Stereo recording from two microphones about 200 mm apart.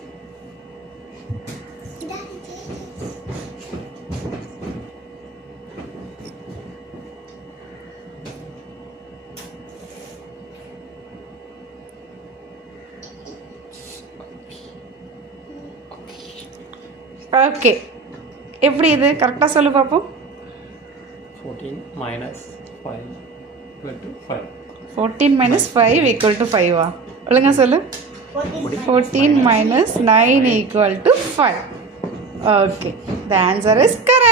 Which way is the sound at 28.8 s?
35° right (ahead or behind).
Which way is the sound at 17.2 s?
35° right (ahead or behind).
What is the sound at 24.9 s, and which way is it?
A woman's voice, 30° right (ahead or behind).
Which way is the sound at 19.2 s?
30° right (ahead or behind).